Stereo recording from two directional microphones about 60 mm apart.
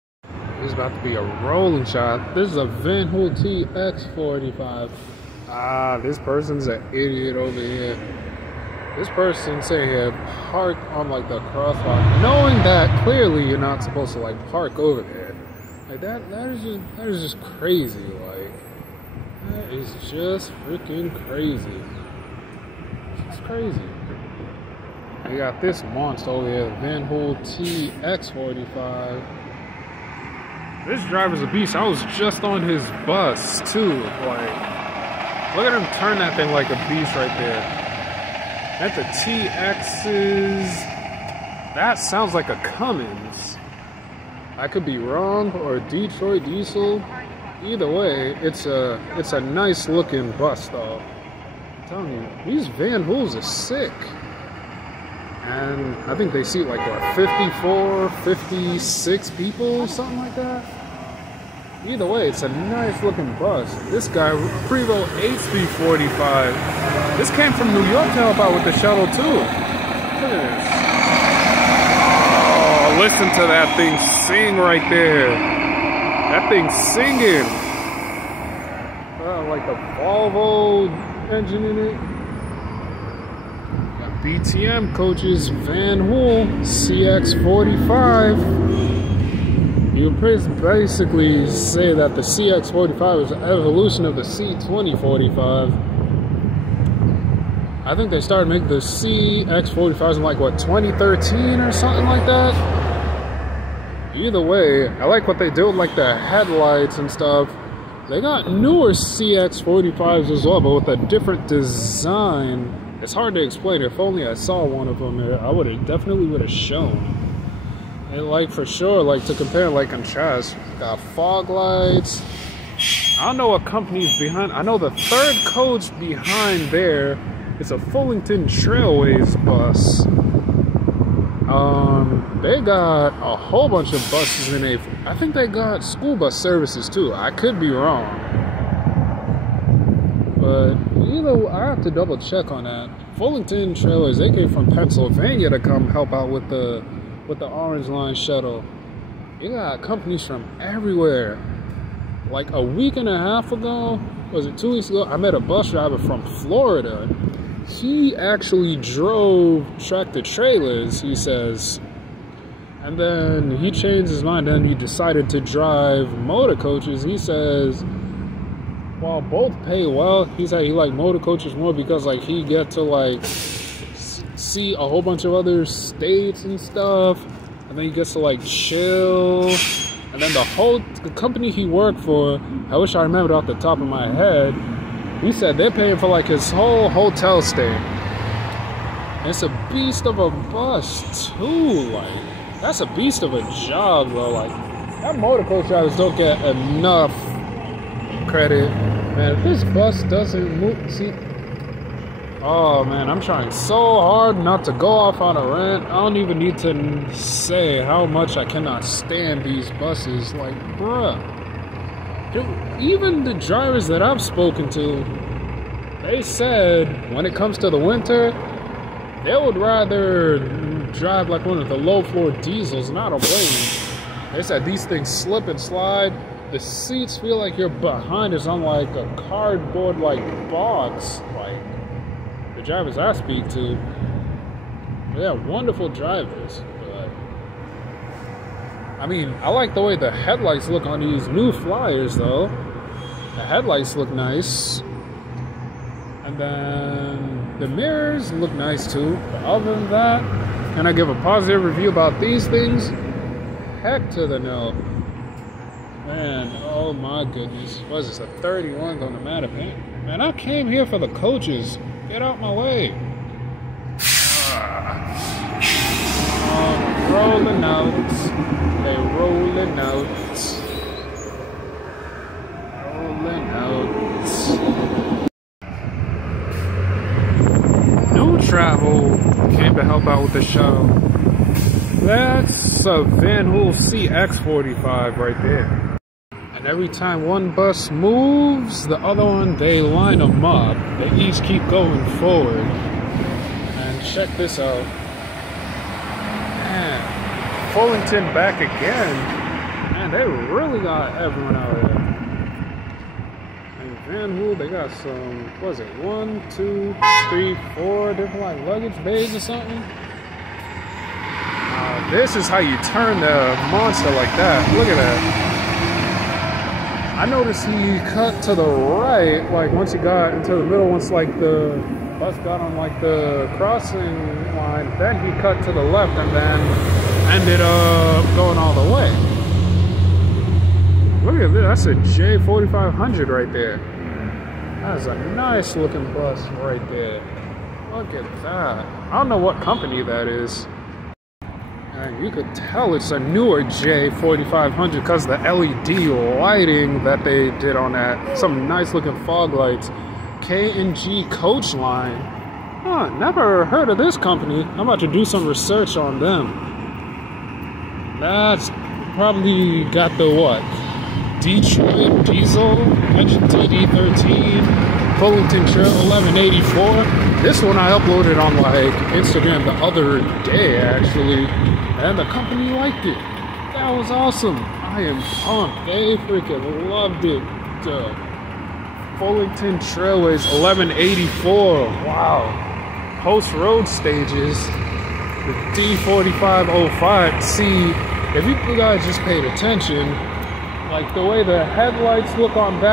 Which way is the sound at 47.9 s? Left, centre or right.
Left.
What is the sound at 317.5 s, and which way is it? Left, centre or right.
Speech, left.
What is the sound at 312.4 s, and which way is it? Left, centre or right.
Speech, left.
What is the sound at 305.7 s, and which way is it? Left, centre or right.
Speech, left.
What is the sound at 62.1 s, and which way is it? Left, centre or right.
Speech, left.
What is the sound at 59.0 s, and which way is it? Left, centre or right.
Speech, left.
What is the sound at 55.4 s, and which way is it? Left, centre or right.
Speech, left.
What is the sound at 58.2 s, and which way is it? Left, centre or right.
Speech, left.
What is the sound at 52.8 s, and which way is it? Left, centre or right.
Speech, left.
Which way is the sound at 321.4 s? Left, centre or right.
Left.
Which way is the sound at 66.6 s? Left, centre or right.
Right.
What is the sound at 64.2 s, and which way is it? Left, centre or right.
Speech, left.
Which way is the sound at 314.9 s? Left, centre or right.
Right.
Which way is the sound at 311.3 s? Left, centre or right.
Centre.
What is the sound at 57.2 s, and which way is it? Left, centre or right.
Speech, left.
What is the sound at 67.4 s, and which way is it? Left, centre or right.
Speech, left.